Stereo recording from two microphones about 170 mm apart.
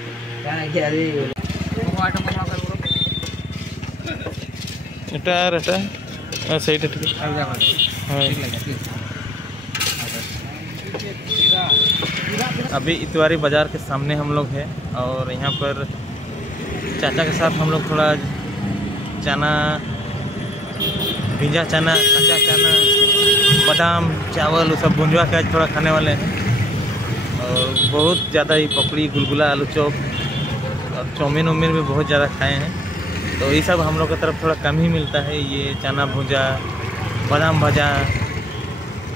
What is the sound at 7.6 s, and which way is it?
Speech, 55° right (ahead or behind).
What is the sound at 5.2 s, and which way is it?
Speech, 5° right (ahead or behind).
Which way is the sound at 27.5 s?
5° right (ahead or behind).